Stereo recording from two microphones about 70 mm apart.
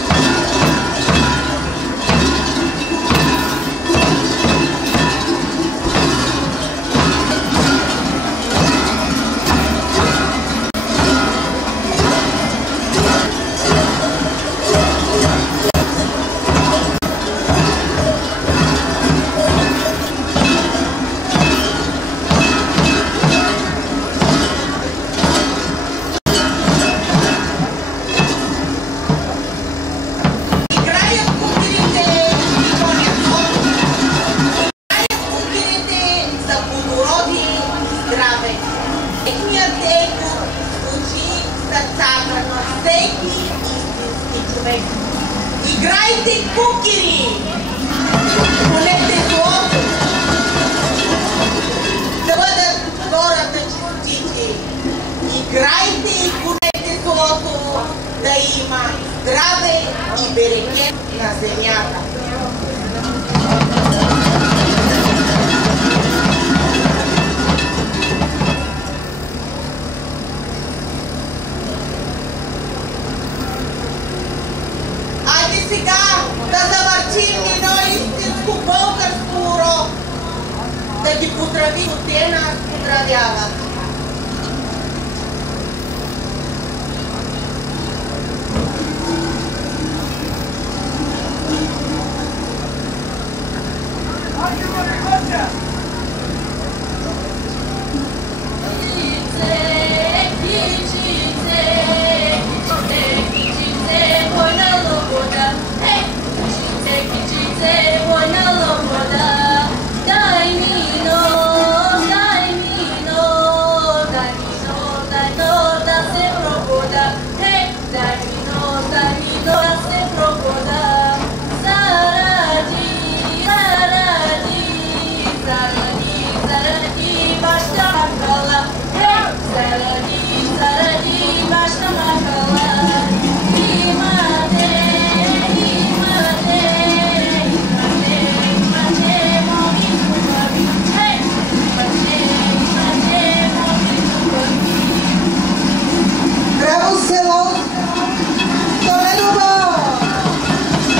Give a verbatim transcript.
Играйте кукери! Понете злото! Да бъдат хората честити! Играйте и понете злото! Да има здраве и берекет на земята! Сега да завършим едно истинско българско урок, да ги поздравим, от те нас поздравяват.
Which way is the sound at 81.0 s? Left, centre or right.
Right.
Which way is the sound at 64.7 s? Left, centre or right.
Centre.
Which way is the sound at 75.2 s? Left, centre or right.
Right.